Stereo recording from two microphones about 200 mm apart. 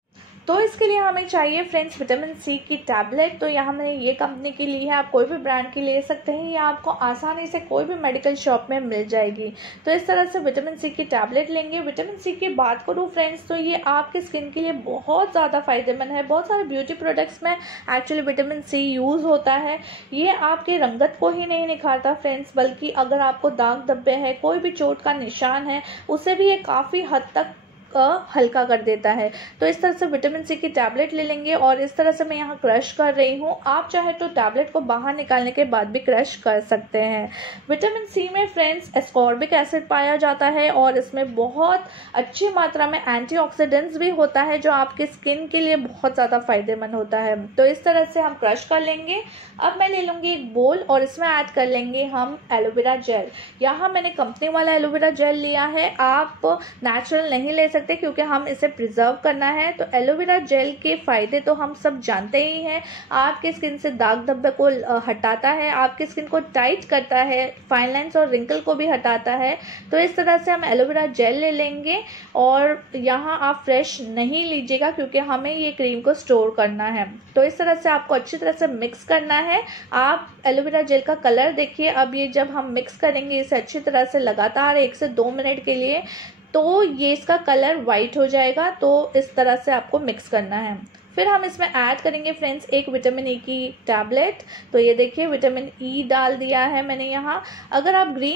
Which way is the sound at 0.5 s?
25° right (ahead or behind).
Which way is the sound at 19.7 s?
25° right (ahead or behind).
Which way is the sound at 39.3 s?
20° right (ahead or behind).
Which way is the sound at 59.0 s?
15° right (ahead or behind).